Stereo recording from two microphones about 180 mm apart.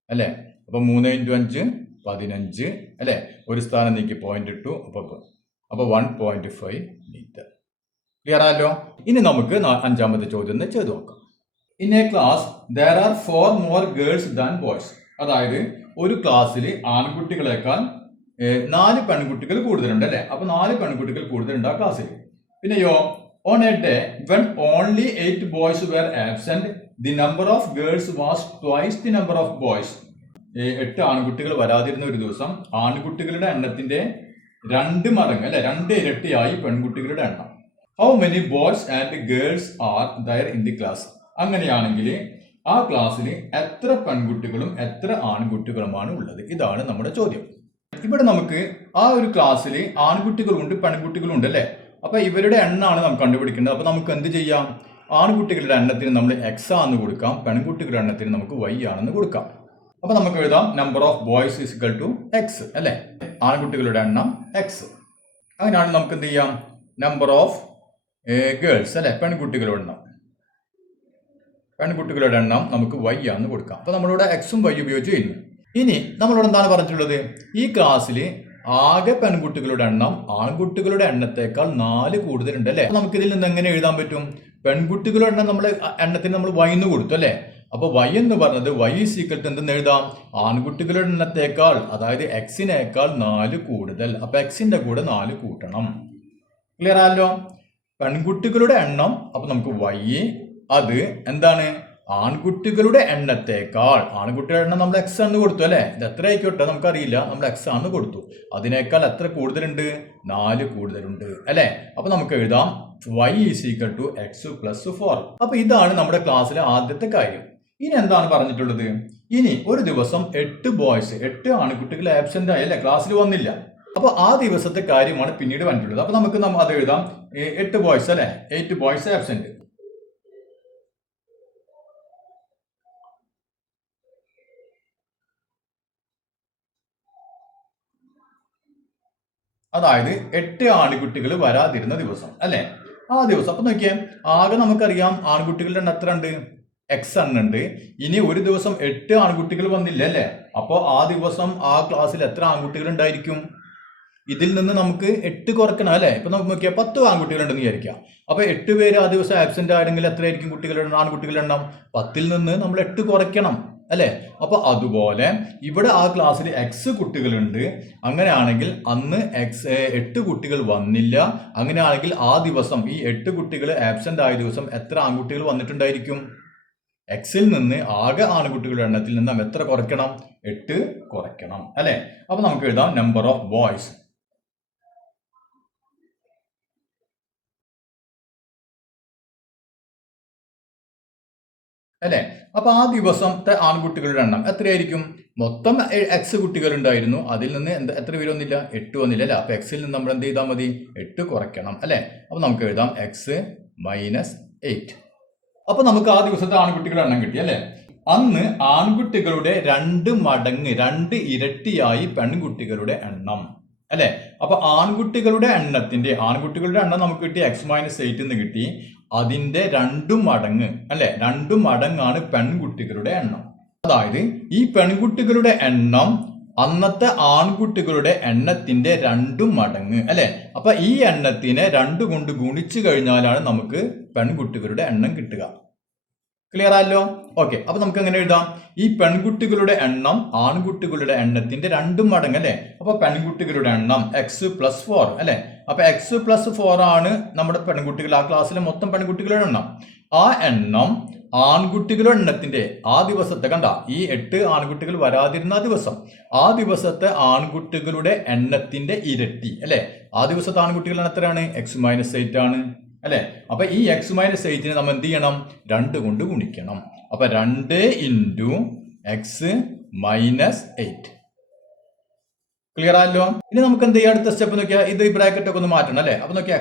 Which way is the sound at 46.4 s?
45° left (ahead or behind).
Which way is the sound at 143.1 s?
55° left (ahead or behind).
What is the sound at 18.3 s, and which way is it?
A man's voice, 50° left (ahead or behind).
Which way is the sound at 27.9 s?
50° left (ahead or behind).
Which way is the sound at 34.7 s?
45° left (ahead or behind).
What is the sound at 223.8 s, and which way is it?
A man's voice, 45° left (ahead or behind).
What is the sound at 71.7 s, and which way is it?
A man's voice, 55° left (ahead or behind).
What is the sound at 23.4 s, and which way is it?
A man's voice, 50° left (ahead or behind).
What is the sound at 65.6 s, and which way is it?
A man's voice, 55° left (ahead or behind).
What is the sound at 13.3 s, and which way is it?
A man's voice, 50° left (ahead or behind).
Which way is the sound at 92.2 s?
45° left (ahead or behind).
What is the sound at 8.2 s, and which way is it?
Speech, 40° left (ahead or behind).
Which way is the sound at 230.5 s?
40° left (ahead or behind).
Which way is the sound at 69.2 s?
55° left (ahead or behind).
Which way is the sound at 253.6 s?
45° left (ahead or behind).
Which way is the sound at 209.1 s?
40° left (ahead or behind).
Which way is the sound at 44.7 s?
45° left (ahead or behind).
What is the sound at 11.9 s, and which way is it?
A man's voice, 45° left (ahead or behind).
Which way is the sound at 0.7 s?
40° left (ahead or behind).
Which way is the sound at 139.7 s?
55° left (ahead or behind).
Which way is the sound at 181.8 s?
55° left (ahead or behind).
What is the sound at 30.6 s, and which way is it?
A man's voice, 45° left (ahead or behind).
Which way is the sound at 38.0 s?
50° left (ahead or behind).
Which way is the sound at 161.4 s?
50° left (ahead or behind).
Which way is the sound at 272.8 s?
40° left (ahead or behind).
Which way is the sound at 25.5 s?
50° left (ahead or behind).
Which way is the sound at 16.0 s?
50° left (ahead or behind).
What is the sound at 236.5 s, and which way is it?
A man's voice, 45° left (ahead or behind).